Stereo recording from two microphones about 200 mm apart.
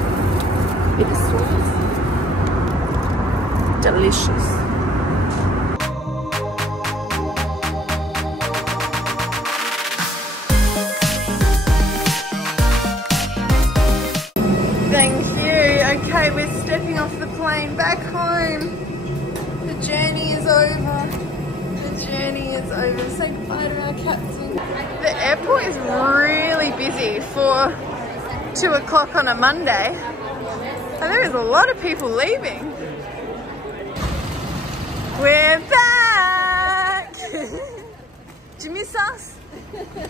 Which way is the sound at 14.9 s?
10° right (ahead or behind).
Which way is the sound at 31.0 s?
15° right (ahead or behind).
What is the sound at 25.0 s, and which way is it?
Speech, 5° right (ahead or behind).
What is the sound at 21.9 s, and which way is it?
Speech, 10° left (ahead or behind).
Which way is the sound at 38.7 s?
15° right (ahead or behind).